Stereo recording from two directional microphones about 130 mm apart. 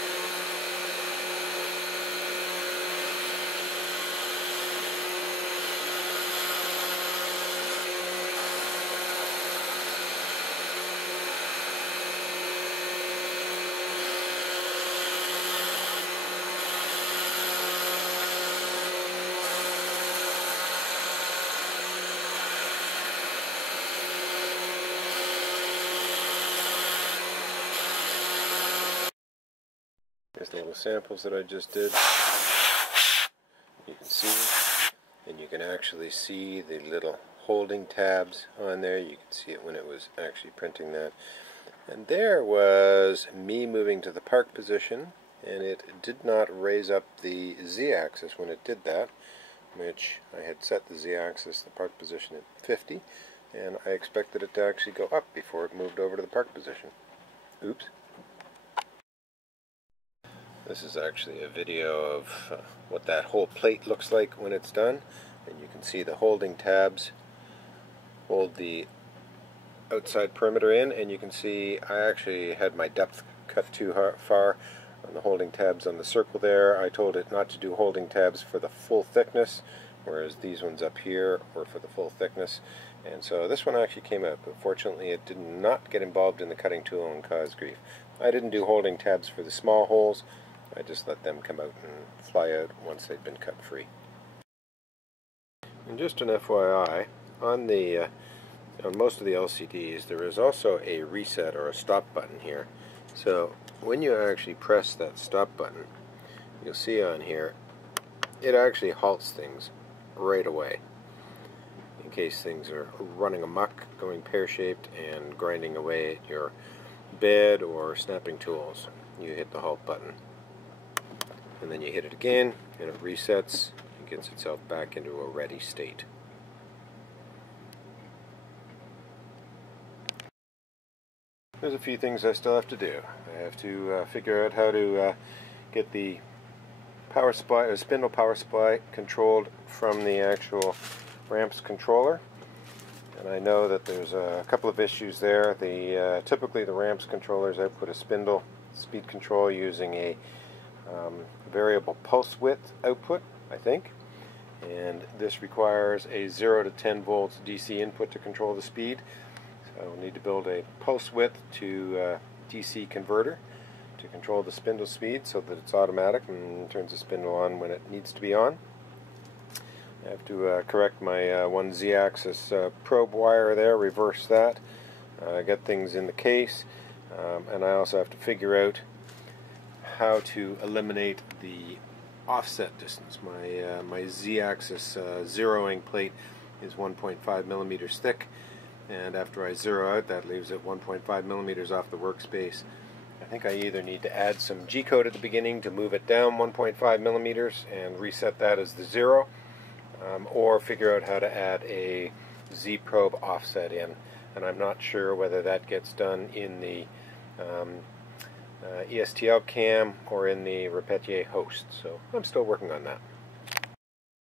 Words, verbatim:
Here's the little samples that I just did. You can see, and you can actually see the little holding tabs on there. You can see it when it was actually printing that. And there was me moving to the park position, and it did not raise up the z-axis when it did that, which I had set the z-axis, the park position, at fifty, and I expected it to actually go up before it moved over to the park position. Oops. This is actually a video of uh, what that whole plate looks like when it's done, and you can see the holding tabs hold the outside perimeter in, and you can see I actually had my depth cut too far on the holding tabs on the circle there. I told it not to do holding tabs for the full thickness, whereas these ones up here were for the full thickness, and so this one actually came out, but fortunately it did not get involved in the cutting tool and cause grief. I didn't do holding tabs for the small holes. I just let them come out and fly out once they'd been cut free. And just an F Y I, on the uh, on most of the L C Ds there is also a reset or a stop button here. So when you actually press that stop button, you'll see on here it actually halts things right away in case things are running amok, going pear-shaped and grinding away at your bed or snapping tools. You hit the halt button. And then you hit it again, and it resets and gets itself back into a ready state. There's a few things I still have to do. I have to uh, figure out how to uh, get the power supply, or spindle power supply, controlled from the actual ramps controller. And I know that there's a couple of issues there. The uh, typically the ramps controllers output a spindle speed control using a Um, variable pulse width output, I think, and this requires a zero to ten volts D C input to control the speed. So we'll need to build a pulse width to uh, D C converter to control the spindle speed so that it's automatic and turns the spindle on when it needs to be on. I have to uh, correct my uh, one z-axis uh, probe wire there, reverse that, uh, get things in the case, um, and I also have to figure out how to eliminate the offset distance. My uh, my z-axis uh, zeroing plate is one point five millimeters thick, and after I zero out, that leaves it one point five millimeters off the workspace. I think I either need to add some G-code at the beginning to move it down one point five millimeters and reset that as the zero, um, or figure out how to add a Z-probe offset in, and I'm not sure whether that gets done in the um, Uh, E S T L cam or in the Repetier host, so I'm still working on that.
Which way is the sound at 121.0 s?
Centre (ahead or behind).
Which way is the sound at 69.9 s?
10° right (ahead or behind).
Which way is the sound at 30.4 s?
15° right (ahead or behind).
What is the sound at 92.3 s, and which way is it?
Speech, 15° right (ahead or behind).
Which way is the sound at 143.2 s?
20° left (ahead or behind).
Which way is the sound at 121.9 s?
15° left (ahead or behind).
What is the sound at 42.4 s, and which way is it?
Speech, 30° right (ahead or behind).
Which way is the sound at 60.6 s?
10° right (ahead or behind).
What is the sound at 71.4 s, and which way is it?
Speech, 10° right (ahead or behind).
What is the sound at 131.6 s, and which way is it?
Speech, 20° left (ahead or behind).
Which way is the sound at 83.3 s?
15° right (ahead or behind).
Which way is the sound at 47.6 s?
15° right (ahead or behind).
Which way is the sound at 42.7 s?
15° right (ahead or behind).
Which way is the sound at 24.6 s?
Centre (ahead or behind).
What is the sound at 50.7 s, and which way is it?
Speech, 15° right (ahead or behind).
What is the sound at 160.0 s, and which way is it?
Speech, 15° left (ahead or behind).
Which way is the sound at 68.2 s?
10° right (ahead or behind).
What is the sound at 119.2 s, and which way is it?
Speech, 20° left (ahead or behind).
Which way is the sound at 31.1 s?
20° right (ahead or behind).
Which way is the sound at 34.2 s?
Centre (ahead or behind).